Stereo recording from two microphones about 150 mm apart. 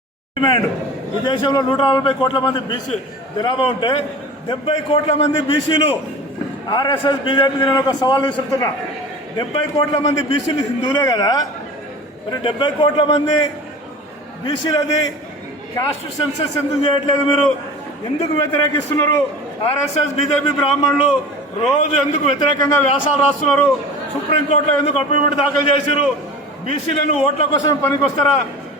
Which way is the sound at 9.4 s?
20° left (ahead or behind).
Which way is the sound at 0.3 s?
30° left (ahead or behind).